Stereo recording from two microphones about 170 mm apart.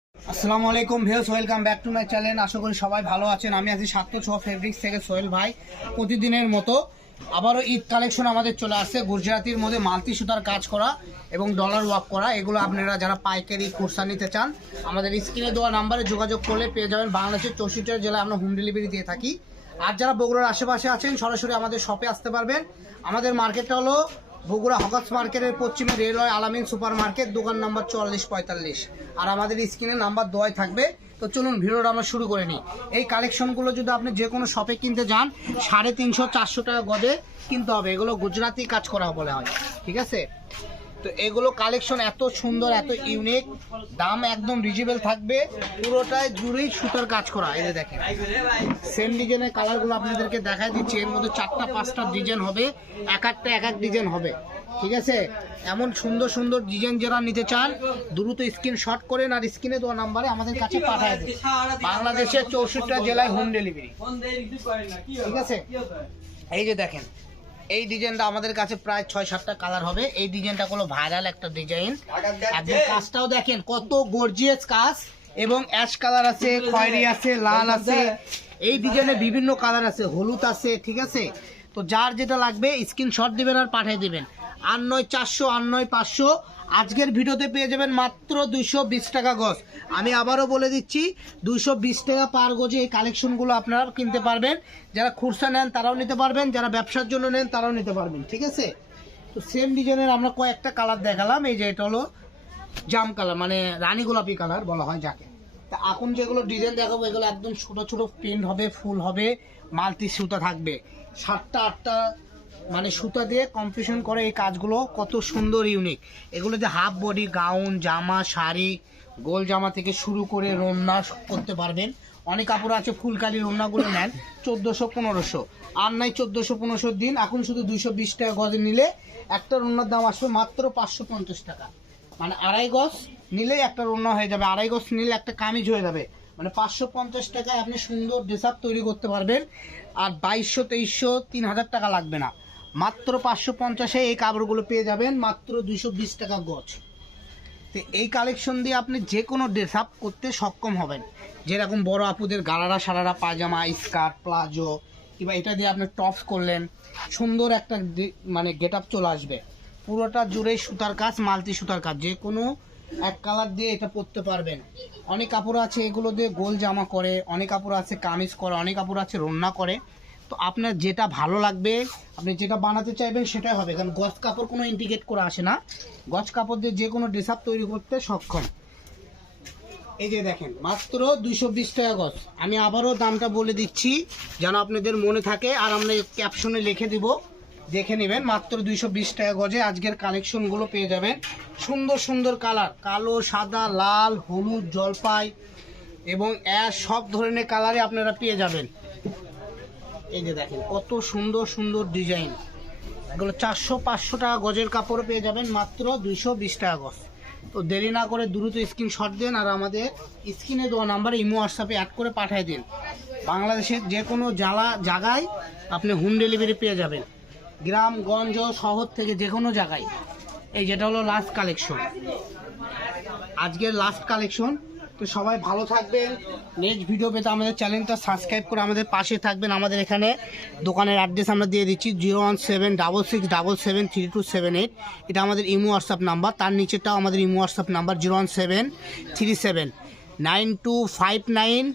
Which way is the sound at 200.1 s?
20° left (ahead or behind).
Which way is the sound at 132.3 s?
40° left (ahead or behind).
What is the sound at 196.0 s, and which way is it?
Speech, 5° right (ahead or behind).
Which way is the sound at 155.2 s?
40° left (ahead or behind).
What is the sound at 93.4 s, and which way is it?
Speech, 10° left (ahead or behind).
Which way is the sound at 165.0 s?
35° left (ahead or behind).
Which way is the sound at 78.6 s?
10° right (ahead or behind).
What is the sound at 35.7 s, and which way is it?
Speech, 40° right (ahead or behind).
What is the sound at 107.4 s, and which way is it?
Speech, 45° left (ahead or behind).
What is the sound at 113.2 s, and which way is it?
Speech, 15° left (ahead or behind).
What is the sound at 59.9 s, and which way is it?
Speech, 20° left (ahead or behind).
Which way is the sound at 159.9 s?
5° left (ahead or behind).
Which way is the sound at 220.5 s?
10° left (ahead or behind).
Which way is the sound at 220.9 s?
Centre (ahead or behind).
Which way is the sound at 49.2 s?
30° left (ahead or behind).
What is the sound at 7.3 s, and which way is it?
Speech, 30° right (ahead or behind).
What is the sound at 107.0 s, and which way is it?
A man's voice, 30° left (ahead or behind).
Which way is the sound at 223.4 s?
5° right (ahead or behind).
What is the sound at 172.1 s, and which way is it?
A man's voice, 20° left (ahead or behind).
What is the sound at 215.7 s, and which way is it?
Speech, centre (ahead or behind).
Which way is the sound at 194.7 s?
20° left (ahead or behind).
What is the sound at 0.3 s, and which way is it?
A man's voice, 25° right (ahead or behind).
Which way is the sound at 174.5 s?
50° left (ahead or behind).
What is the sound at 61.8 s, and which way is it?
Speech, 5° right (ahead or behind).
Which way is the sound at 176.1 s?
15° left (ahead or behind).